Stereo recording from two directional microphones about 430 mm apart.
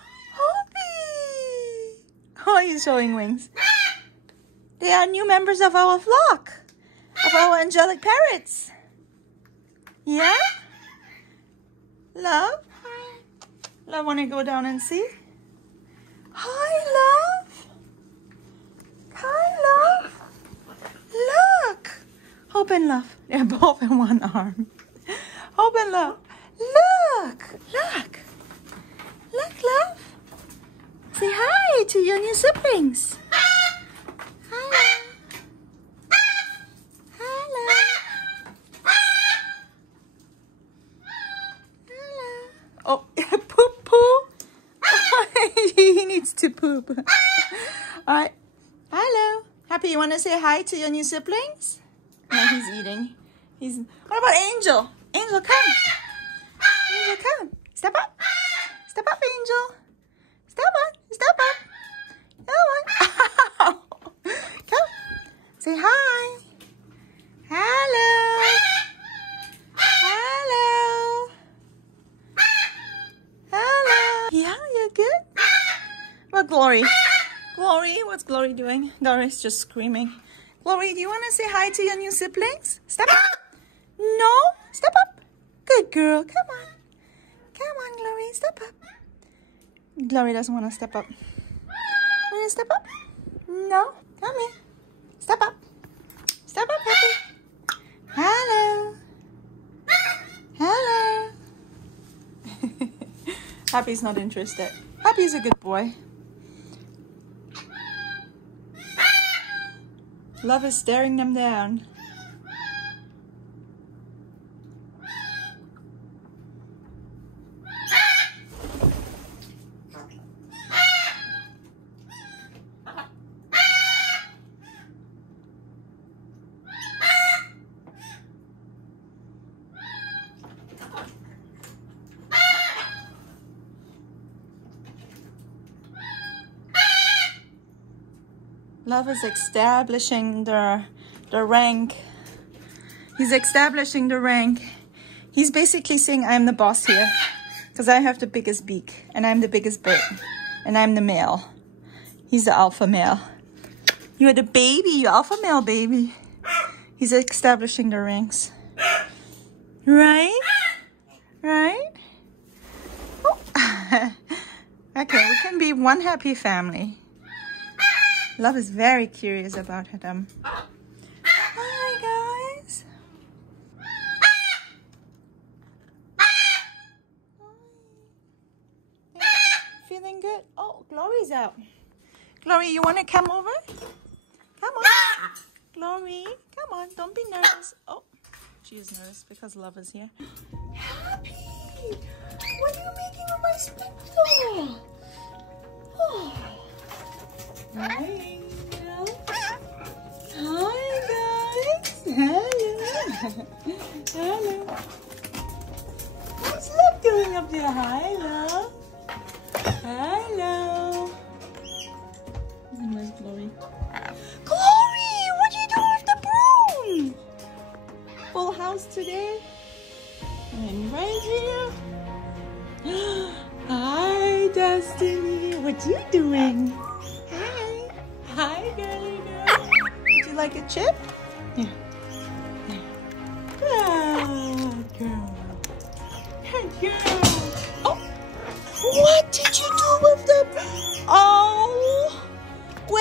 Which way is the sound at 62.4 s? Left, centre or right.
Centre.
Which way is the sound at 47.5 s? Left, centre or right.
Centre.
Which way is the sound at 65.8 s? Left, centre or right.
Centre.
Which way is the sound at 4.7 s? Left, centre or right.
Centre.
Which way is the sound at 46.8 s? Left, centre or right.
Left.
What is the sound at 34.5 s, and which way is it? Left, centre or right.
Honk, centre.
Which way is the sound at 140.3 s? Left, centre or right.
Right.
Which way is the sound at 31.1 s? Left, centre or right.
Centre.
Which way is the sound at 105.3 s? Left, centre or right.
Centre.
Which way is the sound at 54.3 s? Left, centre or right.
Right.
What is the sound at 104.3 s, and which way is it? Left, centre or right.
Speech, right.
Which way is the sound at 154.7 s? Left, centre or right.
Centre.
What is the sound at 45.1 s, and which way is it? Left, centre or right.
Speech, centre.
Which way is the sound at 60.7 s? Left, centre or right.
Centre.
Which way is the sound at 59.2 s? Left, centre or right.
Centre.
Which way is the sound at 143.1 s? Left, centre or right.
Centre.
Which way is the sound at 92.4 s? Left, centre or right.
Centre.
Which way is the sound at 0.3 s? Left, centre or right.
Centre.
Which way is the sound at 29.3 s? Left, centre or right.
Centre.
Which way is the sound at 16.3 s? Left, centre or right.
Centre.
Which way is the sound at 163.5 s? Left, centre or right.
Centre.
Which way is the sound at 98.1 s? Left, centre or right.
Centre.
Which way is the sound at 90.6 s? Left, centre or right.
Centre.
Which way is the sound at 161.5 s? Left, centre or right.
Centre.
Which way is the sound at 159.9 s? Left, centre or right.
Right.